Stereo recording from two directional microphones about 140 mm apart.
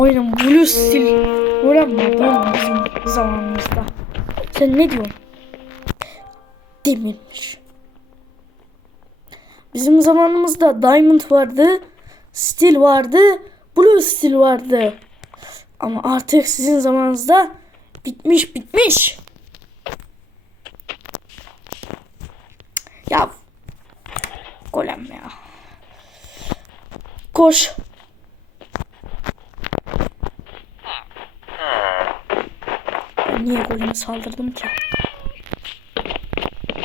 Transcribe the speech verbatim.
Oyunun Blue Steel uğranmadı oğlum bizim zamanımızda. Sen ne diyorsun? Demirmiş. Bizim zamanımızda Diamond vardı, Steel vardı, Blue Steel vardı. Ama artık sizin zamanınızda bitmiş bitmiş. Ya golem ya. Koş. Ben niye goleme saldırdım ki?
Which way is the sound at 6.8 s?
30° right (ahead or behind).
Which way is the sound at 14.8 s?
5° left (ahead or behind).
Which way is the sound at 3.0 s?
Centre (ahead or behind).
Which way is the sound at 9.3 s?
30° right (ahead or behind).